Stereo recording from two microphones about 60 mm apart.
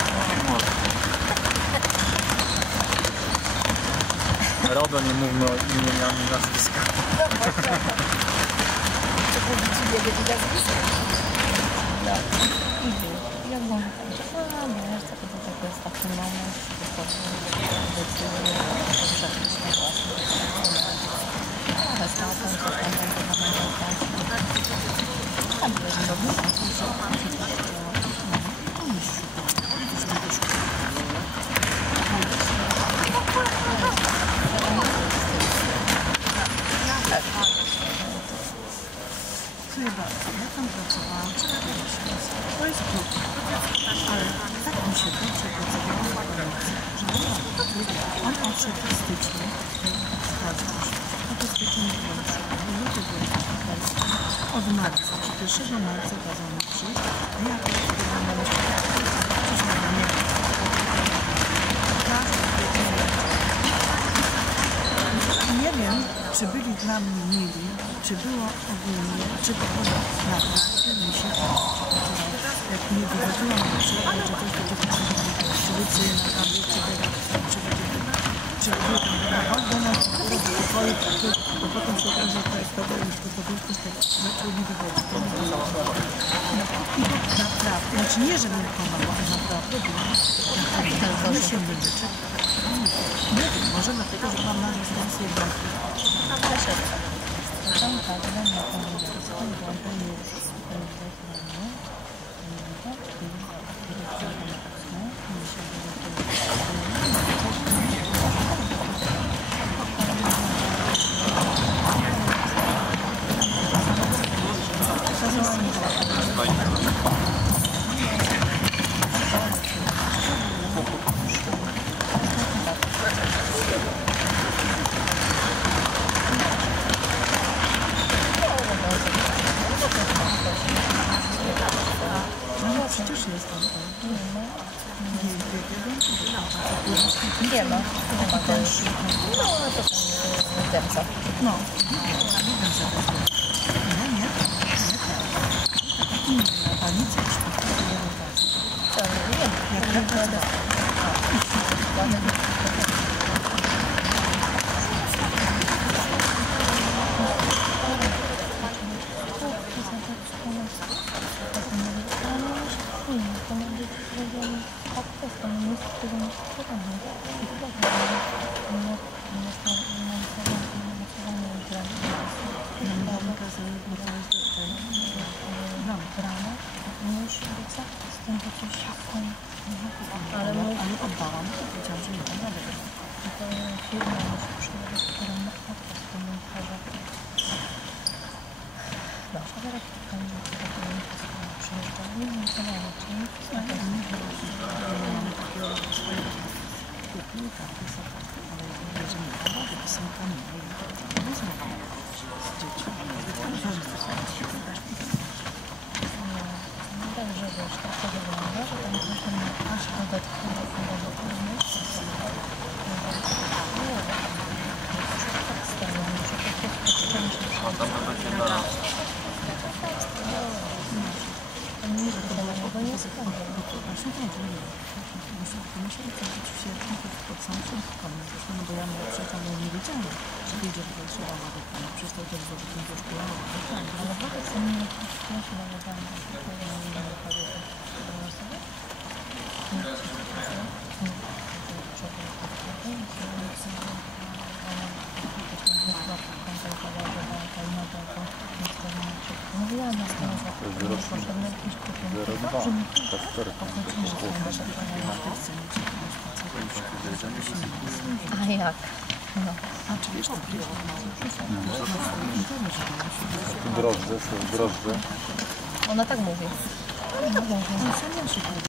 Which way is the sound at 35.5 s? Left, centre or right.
Centre.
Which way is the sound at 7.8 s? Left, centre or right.
Centre.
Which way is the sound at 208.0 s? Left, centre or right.
Centre.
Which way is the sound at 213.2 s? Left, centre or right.
Centre.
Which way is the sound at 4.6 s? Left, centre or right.
Left.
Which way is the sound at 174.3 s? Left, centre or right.
Centre.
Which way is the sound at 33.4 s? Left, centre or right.
Centre.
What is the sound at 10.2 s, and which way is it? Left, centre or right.
Speech, centre.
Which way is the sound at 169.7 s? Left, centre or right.
Centre.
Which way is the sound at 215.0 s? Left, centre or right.
Centre.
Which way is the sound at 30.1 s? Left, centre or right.
Centre.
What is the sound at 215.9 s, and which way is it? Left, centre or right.
Basketball bounce, centre.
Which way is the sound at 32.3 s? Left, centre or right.
Centre.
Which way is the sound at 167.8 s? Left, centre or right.
Left.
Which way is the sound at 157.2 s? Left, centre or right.
Centre.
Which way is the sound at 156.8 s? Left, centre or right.
Centre.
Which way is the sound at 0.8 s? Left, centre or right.
Centre.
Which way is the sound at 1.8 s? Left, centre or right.
Centre.